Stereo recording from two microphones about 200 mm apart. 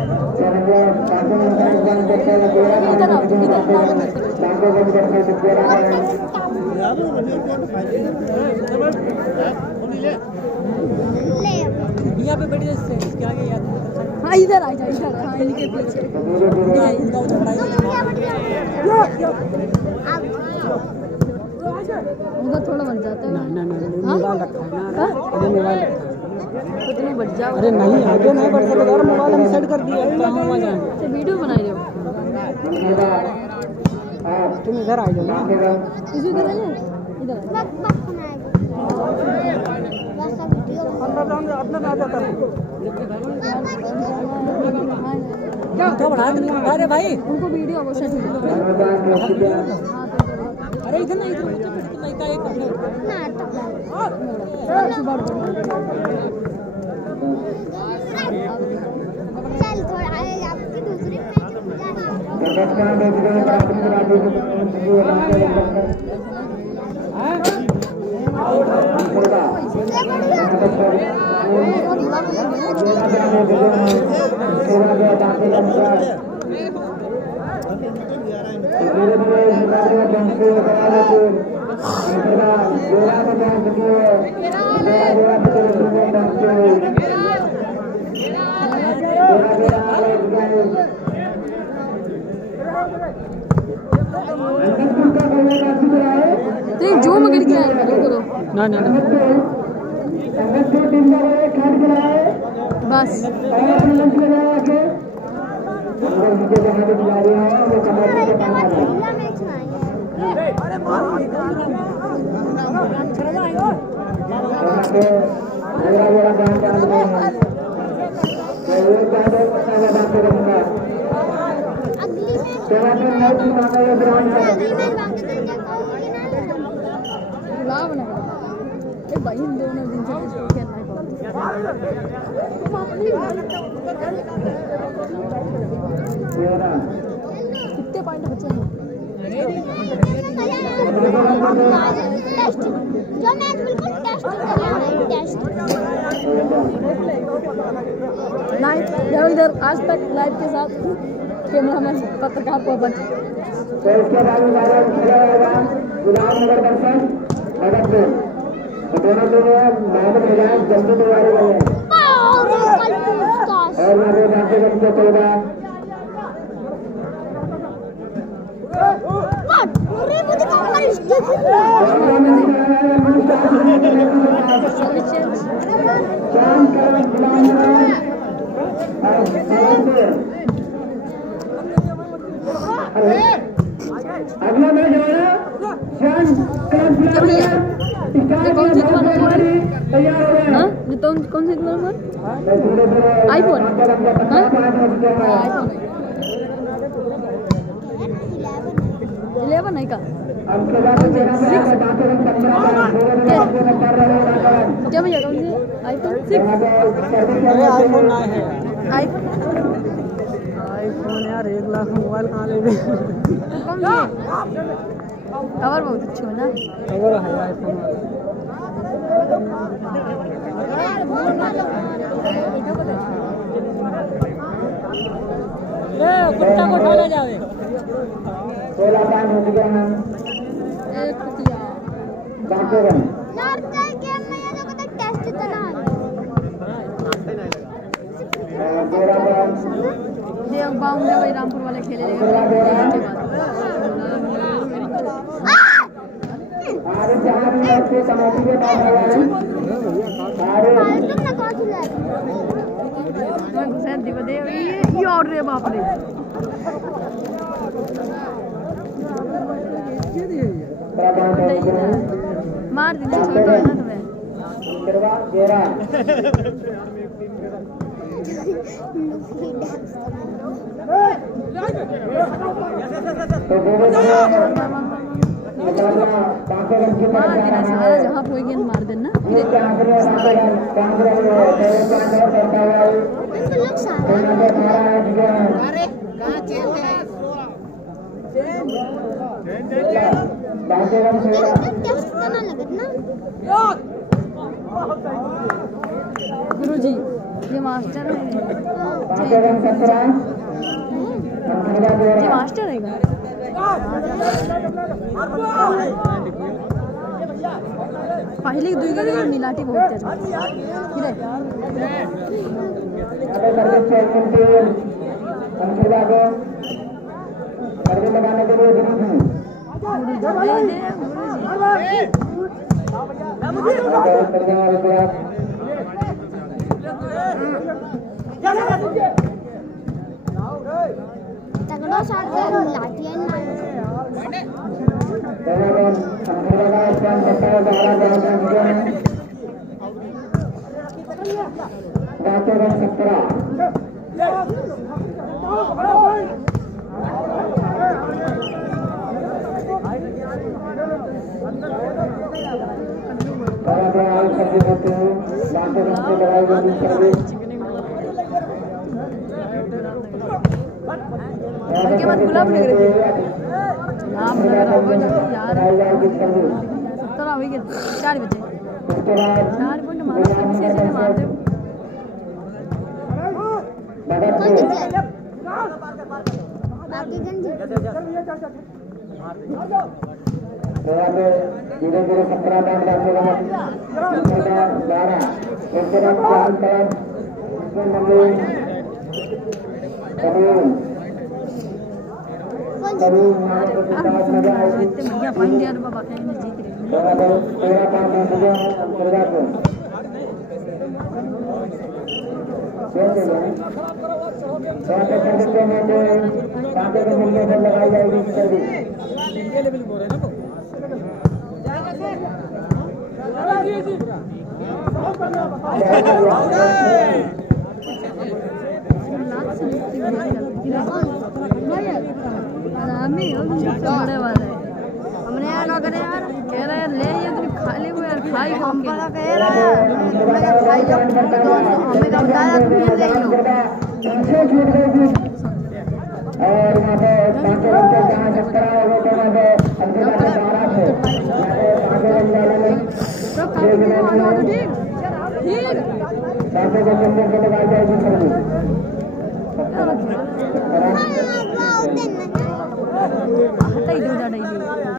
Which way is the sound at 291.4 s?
25° left (ahead or behind).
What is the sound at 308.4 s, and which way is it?
Speech, 15° left (ahead or behind).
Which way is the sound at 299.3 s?
50° right (ahead or behind).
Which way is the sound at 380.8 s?
50° right (ahead or behind).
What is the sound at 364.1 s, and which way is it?
A man's voice, 10° left (ahead or behind).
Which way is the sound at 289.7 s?
45° left (ahead or behind).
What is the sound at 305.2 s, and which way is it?
A man's voice, 5° right (ahead or behind).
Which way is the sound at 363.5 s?
5° right (ahead or behind).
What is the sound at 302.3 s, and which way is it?
Speech, 10° left (ahead or behind).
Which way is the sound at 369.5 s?
10° left (ahead or behind).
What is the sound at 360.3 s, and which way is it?
Basketball bounce, 10° left (ahead or behind).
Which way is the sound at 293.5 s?
5° left (ahead or behind).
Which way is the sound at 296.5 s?
5° left (ahead or behind).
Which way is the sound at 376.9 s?
15° left (ahead or behind).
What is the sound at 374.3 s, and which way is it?
Speech, 20° left (ahead or behind).